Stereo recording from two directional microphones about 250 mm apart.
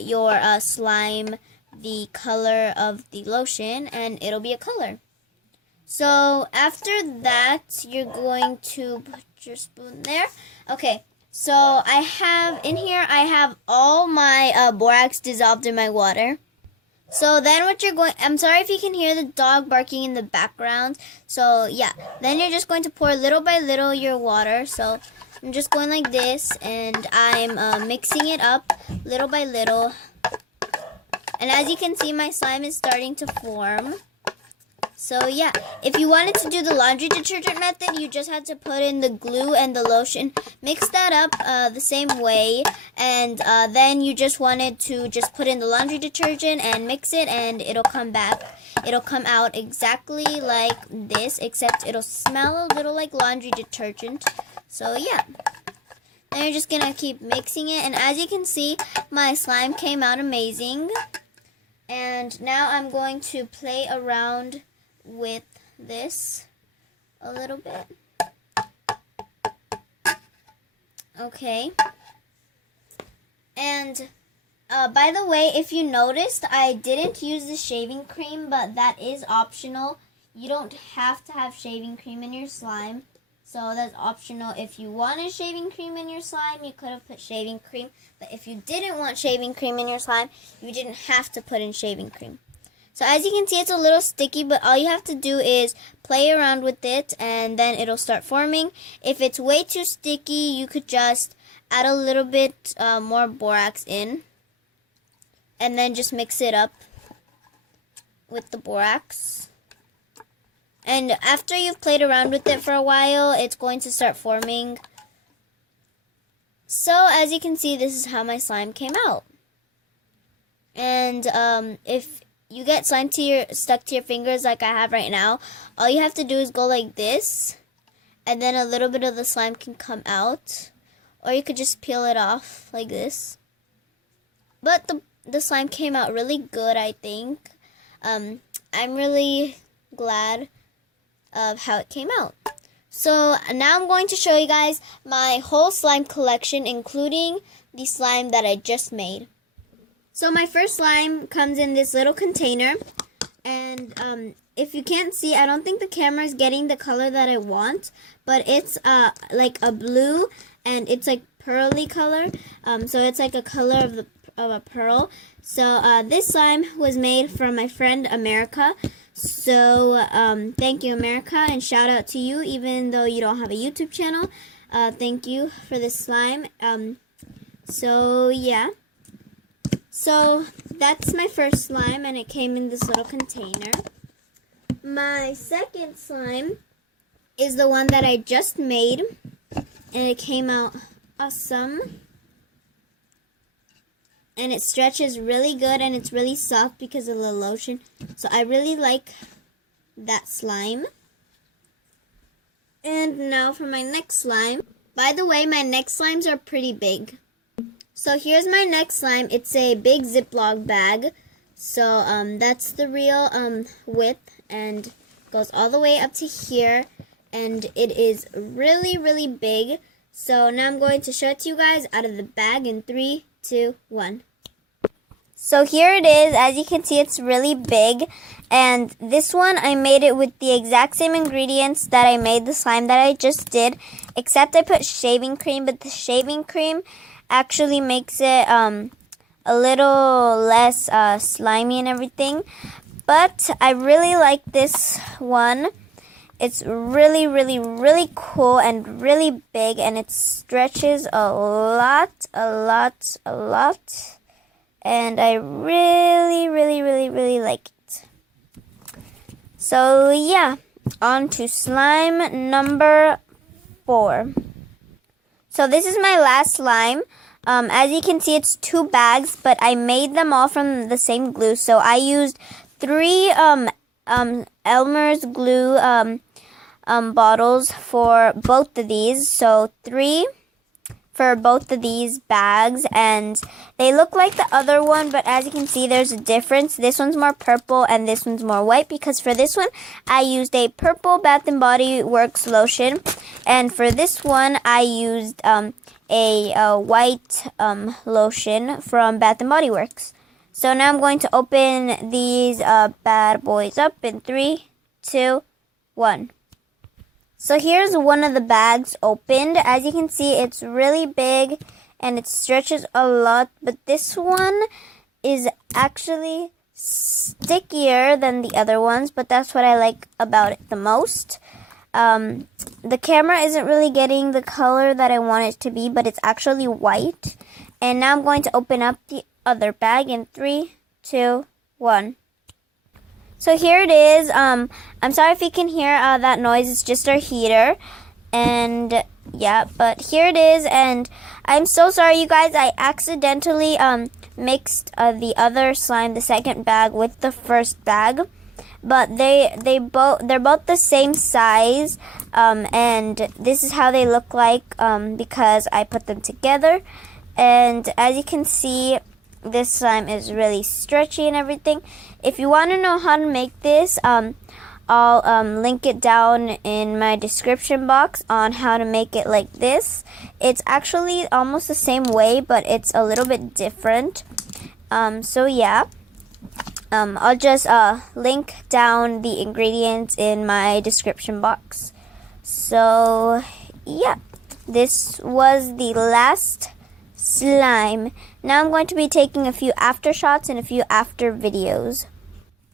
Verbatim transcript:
your uh, slime the color of the lotion, and it'll be a color. So after that, you're going to put your spoon there. Okay, so I have, in here, I have all my uh, borax dissolved in my water. So then what you're going, I'm sorry if you can hear the dog barking in the background. So yeah, then you're just going to pour little by little your water. So I'm just going like this, and I'm uh, mixing it up little by little. And as you can see, my slime is starting to form. So yeah, if you wanted to do the laundry detergent method, you just had to put in the glue and the lotion, mix that up uh, the same way, and uh, then you just wanted to just put in the laundry detergent and mix it, and it'll come back. It'll come out exactly like this, except it'll smell a little like laundry detergent. So yeah. Then you're just going to keep mixing it, and as you can see, my slime came out amazing. And now I'm going to play around with this a little bit. Okay. And uh, by the way, if you noticed, I didn't use the shaving cream, but that is optional. You don't have to have shaving cream in your slime. So that's optional. If you wanted shaving cream in your slime, you could have put shaving cream. But if you didn't want shaving cream in your slime, you didn't have to put in shaving cream. So as you can see, it's a little sticky, but all you have to do is play around with it, and then it'll start forming. If it's way too sticky, you could just add a little bit uh, more borax in, and then just mix it up with the borax. And after you've played around with it for a while, it's going to start forming. So as you can see, this is how my slime came out. And um, if you get slime to your, stuck to your fingers like I have right now, all you have to do is go like this, and then a little bit of the slime can come out. Or you could just peel it off like this. But the, the slime came out really good, I think. Um, I'm really glad of how it came out. So now I'm going to show you guys my whole slime collection, including the slime that I just made. So my first slime comes in this little container, and um, if you can't see, I don't think the camera is getting the color that I want, but it's uh, like a blue, and it's like pearly color, um, so it's like a color of, the, of a pearl. So uh, this slime was made from my friend America, so um, thank you America, and shout out to you even though you don't have a YouTube channel. Uh, thank you for this slime. Um, so yeah. So that's my first slime, and it came in this little container. My second slime is the one that I just made, and it came out awesome. And it stretches really good, and it's really soft because of the lotion. So I really like that slime. And now for my next slime. By the way, my next slimes are pretty big. So here's my next slime. It's a big Ziploc bag. So um, that's the real um, width, and goes all the way up to here. And it is really, really big. So now I'm going to show it to you guys out of the bag in three, two, one. So here it is. As you can see, it's really big. And this one, I made it with the exact same ingredients that I made the slime that I just did. Except I put shaving cream, but the shaving cream actually makes it um, a little less uh, slimy and everything. But I really like this one. It's really, really, really cool and really big. And it stretches a lot, a lot, a lot. And I really, really, really, really like it. So, yeah. On to slime number four. So, this is my last slime. Um, as you can see, it's two bags. But I made them all from the same glue. So, I used three um, um, Elmer's glue um, um, bottles for both of these. So, three for both of these bags, and they look like the other one, but as you can see, there's a difference. This one's more purple and this one's more white, because for this one I used a purple Bath and Body Works lotion, and for this one I used um, a, a white um, lotion from Bath and Body Works. So now I'm going to open these uh, bad boys up in three, two, one. So here's one of the bags opened. As you can see, it's really big and it stretches a lot. But this one is actually stickier than the other ones. But that's what I like about it the most. Um, the camera isn't really getting the color that I want it to be, but it's actually white. And now I'm going to open up the other bag in three, two, one. So here it is. Um, I'm sorry if you can hear uh, that noise. It's just our heater. And yeah, but here it is. And I'm so sorry, you guys. I accidentally um, mixed uh, the other slime, the second bag, with the first bag. But they they both they're both the same size. Um, and this is how they look like um, because I put them together. And as you can see, this slime is really stretchy and everything. If you want to know how to make this, um, I'll um, link it down in my description box on how to make it like this. It's actually almost the same way, but it's a little bit different. Um, so yeah, um, I'll just uh, link down the ingredients in my description box. So yeah, this was the last slime. Now I'm going to be taking a few after shots and a few after videos.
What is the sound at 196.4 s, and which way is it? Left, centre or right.
A woman's voice, left.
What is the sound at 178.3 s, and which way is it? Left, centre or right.
A woman's voice, left.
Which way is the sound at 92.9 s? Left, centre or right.
Left.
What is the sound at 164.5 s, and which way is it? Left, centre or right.
Speech, left.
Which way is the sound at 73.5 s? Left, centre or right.
Left.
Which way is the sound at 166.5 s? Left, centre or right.
Left.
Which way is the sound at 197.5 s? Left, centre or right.
Left.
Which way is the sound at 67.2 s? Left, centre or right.
Left.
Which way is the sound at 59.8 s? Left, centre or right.
Left.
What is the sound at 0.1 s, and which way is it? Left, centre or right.
Speech, left.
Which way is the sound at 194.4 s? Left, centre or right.
Left.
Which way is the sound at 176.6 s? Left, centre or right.
Left.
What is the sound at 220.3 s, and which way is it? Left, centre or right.
Speech, left.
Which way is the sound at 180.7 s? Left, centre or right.
Left.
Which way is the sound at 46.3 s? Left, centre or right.
Left.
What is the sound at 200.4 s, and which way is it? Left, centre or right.
A woman's voice, left.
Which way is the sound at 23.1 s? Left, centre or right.
Left.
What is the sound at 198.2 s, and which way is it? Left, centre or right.
A woman's voice, left.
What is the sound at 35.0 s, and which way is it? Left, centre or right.
A woman's voice, left.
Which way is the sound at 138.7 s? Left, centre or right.
Left.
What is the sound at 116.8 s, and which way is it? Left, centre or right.
A woman's voice, left.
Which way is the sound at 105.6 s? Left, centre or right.
Left.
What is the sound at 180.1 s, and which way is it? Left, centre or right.
A woman's voice, left.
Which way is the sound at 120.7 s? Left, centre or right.
Left.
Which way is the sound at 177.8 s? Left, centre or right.
Left.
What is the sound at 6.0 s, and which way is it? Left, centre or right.
A woman's voice, left.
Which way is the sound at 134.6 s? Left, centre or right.
Left.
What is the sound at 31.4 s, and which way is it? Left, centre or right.
A woman's voice, left.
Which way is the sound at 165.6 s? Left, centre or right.
Left.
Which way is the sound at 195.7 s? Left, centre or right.
Left.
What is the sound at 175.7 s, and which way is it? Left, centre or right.
Speech, left.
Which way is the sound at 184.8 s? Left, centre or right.
Left.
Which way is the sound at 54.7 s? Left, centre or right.
Left.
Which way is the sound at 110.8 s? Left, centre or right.
Left.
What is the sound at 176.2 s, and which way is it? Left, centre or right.
A woman's voice, left.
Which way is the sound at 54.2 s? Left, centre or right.
Centre.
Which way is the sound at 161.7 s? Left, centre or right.
Left.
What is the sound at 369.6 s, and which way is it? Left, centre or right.
Speech, centre.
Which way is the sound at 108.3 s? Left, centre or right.
Left.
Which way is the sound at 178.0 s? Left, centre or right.
Left.